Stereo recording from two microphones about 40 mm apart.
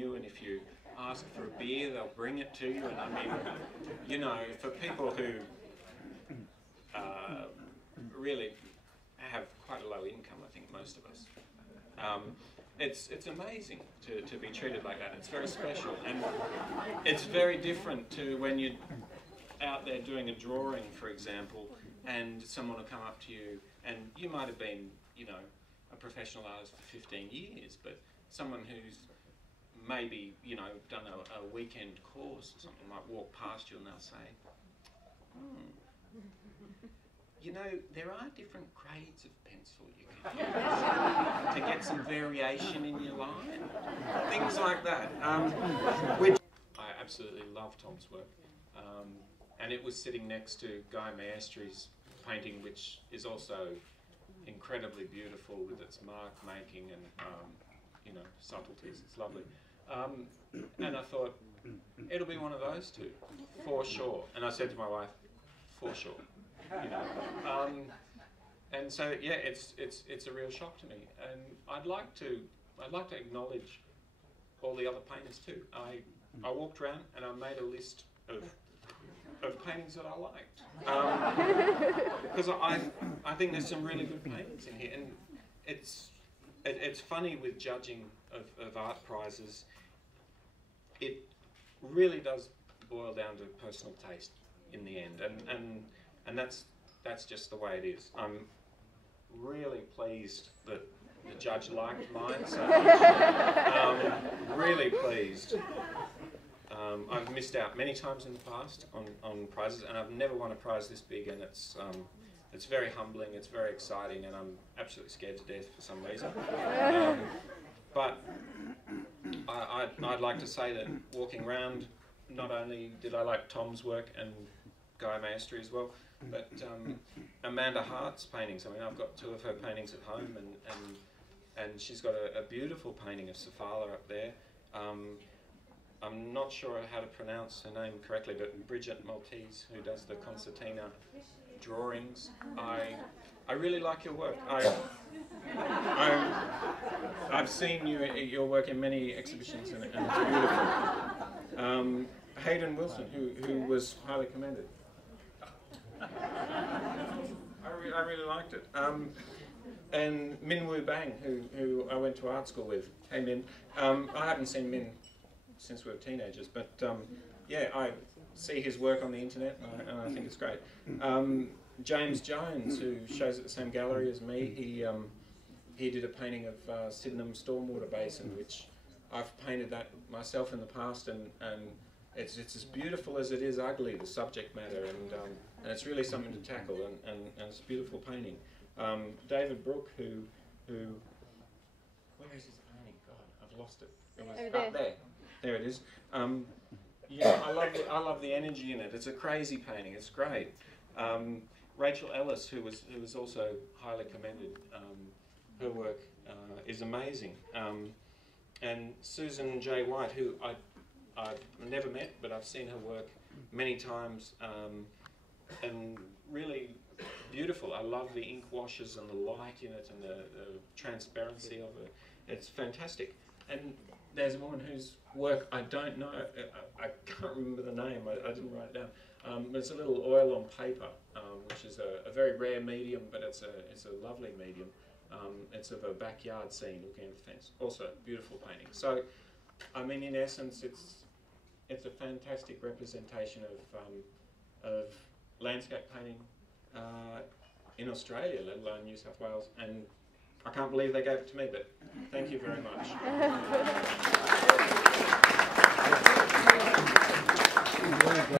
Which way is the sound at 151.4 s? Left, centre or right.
Centre.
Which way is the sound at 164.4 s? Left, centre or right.
Centre.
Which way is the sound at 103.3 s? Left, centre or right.
Centre.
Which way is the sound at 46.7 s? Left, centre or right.
Centre.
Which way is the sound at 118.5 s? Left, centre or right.
Left.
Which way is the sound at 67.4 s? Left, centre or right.
Centre.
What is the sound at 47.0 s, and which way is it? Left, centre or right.
Speech, centre.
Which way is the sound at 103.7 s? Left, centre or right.
Centre.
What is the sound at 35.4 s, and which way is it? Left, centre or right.
Speech, left.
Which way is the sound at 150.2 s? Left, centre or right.
Centre.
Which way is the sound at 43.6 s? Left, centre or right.
Centre.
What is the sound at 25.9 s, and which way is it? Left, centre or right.
A man's voice, centre.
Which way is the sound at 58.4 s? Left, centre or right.
Centre.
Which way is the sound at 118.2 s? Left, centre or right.
Left.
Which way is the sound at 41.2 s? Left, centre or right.
Centre.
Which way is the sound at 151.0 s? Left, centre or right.
Centre.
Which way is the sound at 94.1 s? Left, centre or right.
Centre.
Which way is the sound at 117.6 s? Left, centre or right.
Centre.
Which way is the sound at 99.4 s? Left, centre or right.
Centre.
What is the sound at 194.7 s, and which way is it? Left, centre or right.
A man's voice, centre.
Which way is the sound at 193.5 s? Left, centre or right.
Centre.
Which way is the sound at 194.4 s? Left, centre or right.
Centre.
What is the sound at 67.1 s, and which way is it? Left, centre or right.
Speech, centre.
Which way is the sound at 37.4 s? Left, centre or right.
Centre.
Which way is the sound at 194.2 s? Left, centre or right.
Centre.